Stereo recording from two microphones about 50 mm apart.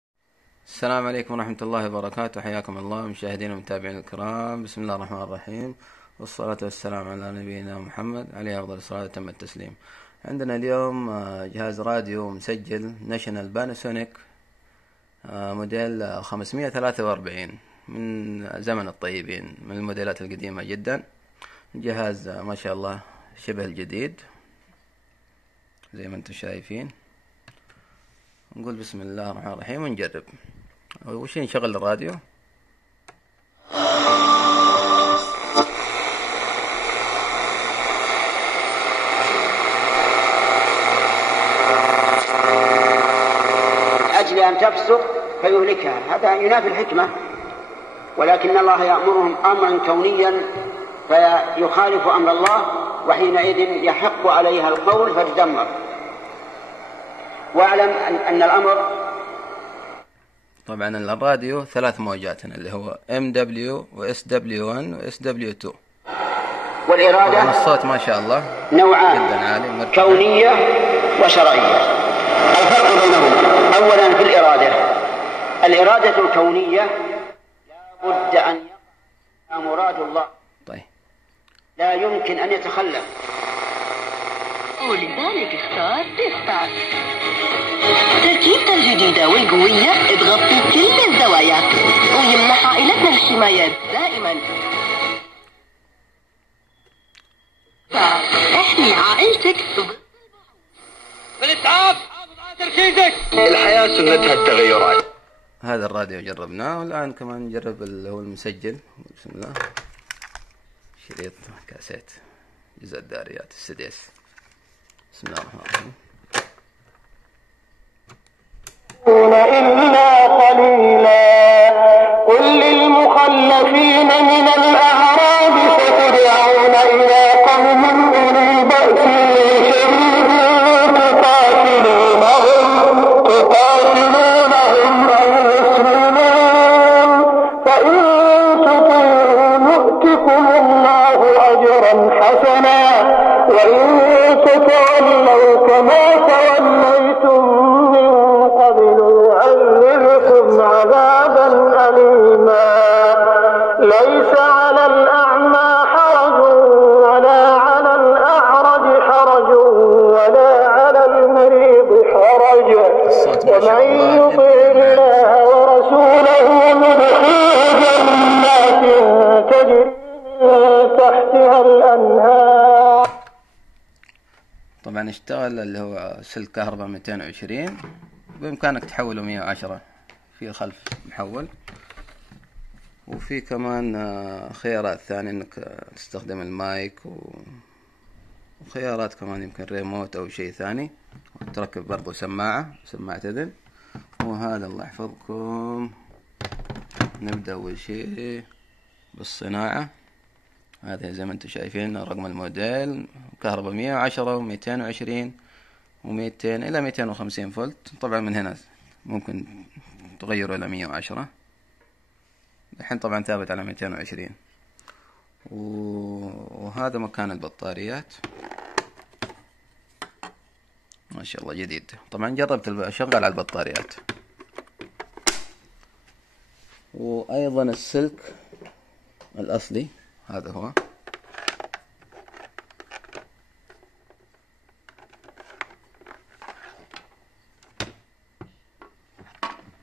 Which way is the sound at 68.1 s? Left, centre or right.
Centre.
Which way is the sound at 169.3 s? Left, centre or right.
Left.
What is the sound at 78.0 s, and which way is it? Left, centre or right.
Speech, left.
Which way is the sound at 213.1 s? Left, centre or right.
Left.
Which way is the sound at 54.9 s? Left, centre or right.
Left.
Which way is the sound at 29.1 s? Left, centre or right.
Centre.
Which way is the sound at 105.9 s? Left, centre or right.
Centre.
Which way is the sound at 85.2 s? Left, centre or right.
Left.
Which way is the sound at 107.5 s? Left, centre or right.
Right.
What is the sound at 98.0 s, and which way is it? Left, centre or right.
Radio, left.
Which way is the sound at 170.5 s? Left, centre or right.
Left.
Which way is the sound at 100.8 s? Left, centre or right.
Left.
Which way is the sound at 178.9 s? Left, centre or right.
Right.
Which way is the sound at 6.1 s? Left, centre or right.
Right.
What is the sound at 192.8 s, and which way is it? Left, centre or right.
Speech, centre.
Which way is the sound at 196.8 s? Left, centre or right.
Centre.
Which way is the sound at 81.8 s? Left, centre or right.
Left.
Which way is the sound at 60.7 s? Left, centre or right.
Right.